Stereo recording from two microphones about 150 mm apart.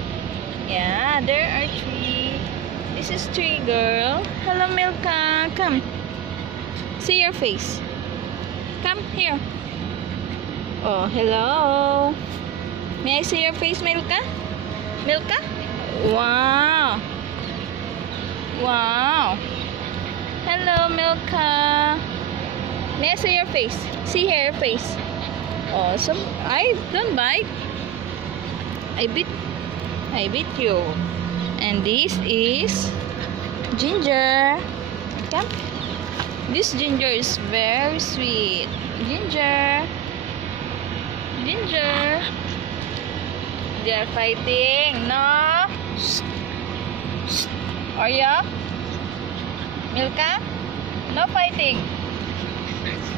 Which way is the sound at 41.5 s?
25° right (ahead or behind).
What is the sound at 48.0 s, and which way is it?
Speech, 50° right (ahead or behind).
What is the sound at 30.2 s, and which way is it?
Speech, 40° right (ahead or behind).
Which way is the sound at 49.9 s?
50° right (ahead or behind).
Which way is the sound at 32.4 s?
40° right (ahead or behind).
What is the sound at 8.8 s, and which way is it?
Speech, 45° right (ahead or behind).